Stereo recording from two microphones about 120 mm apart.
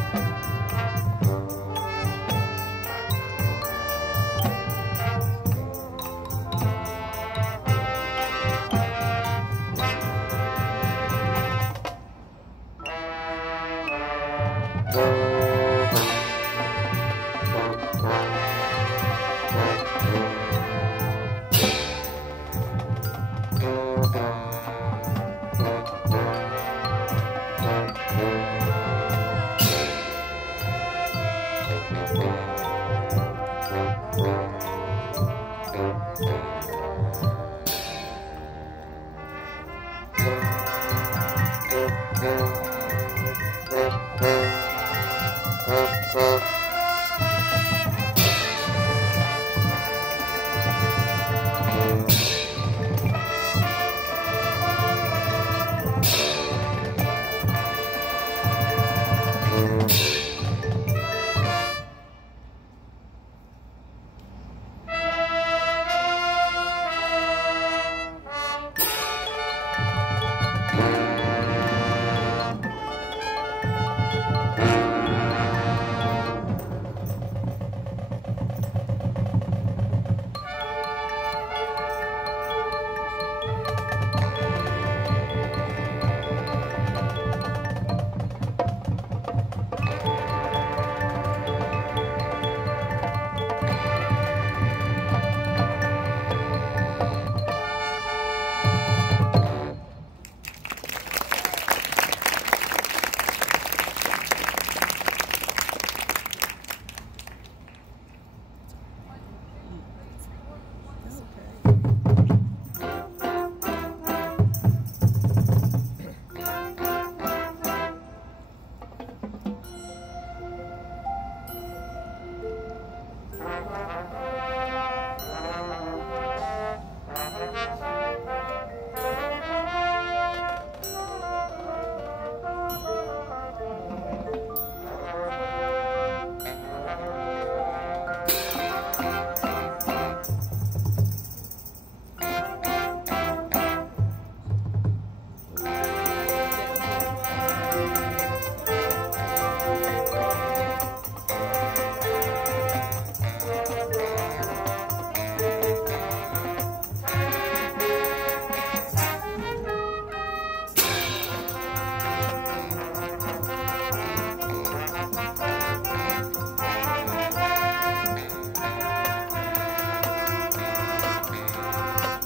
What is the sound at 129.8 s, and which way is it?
Music, 20° left (ahead or behind).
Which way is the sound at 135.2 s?
5° left (ahead or behind).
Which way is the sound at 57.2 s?
15° right (ahead or behind).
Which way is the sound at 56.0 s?
10° right (ahead or behind).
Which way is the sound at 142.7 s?
5° left (ahead or behind).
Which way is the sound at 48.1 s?
10° right (ahead or behind).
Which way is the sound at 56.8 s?
5° left (ahead or behind).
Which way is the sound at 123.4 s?
15° left (ahead or behind).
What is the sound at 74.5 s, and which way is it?
Music, 15° left (ahead or behind).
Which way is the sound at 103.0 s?
25° right (ahead or behind).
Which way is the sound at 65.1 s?
5° left (ahead or behind).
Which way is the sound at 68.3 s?
25° left (ahead or behind).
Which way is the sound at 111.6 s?
20° left (ahead or behind).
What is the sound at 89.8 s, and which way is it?
Music, 5° left (ahead or behind).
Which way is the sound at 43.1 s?
20° right (ahead or behind).